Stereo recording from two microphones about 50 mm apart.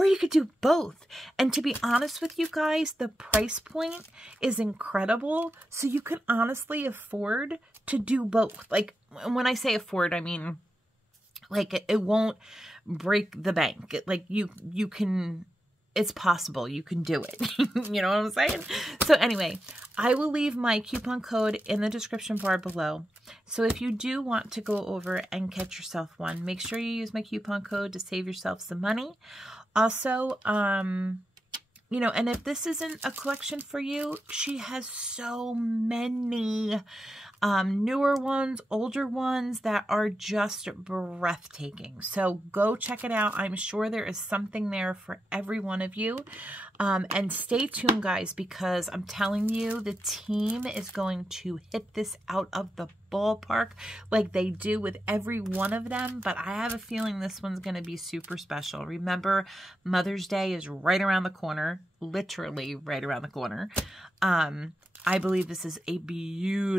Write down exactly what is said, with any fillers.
Or you could do both. And to be honest with you guys, the price point is incredible. So you can honestly afford to do both. Like, when I say afford, I mean, like, it, it won't break the bank. It, like, you, you can, it's possible. You can do it. You know what I'm saying? So anyway, I will leave my coupon code in the description bar below. So if you do want to go over and catch yourself one, make sure you use my coupon code to save yourself some money. Also, um, you know, and if this isn't a collection for you, she has so many um, newer ones, older ones that are just breathtaking. So go check it out. I'm sure there is something there for every one of you. Um, and stay tuned, guys, because I'm telling you, the team is going to hit this out of the ballpark like they do with every one of them. But I have a feeling this one's going to be super special. Remember, Mother's Day is right around the corner, literally right around the corner. Um, I believe this is a beautiful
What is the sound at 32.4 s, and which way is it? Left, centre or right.
Speech, centre.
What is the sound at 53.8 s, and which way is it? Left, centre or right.
Speech, centre.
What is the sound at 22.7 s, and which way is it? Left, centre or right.
Speech, centre.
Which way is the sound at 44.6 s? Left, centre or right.
Centre.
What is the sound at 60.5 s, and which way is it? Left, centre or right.
Speech, centre.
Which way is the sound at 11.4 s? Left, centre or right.
Centre.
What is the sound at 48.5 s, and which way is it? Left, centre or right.
Speech, centre.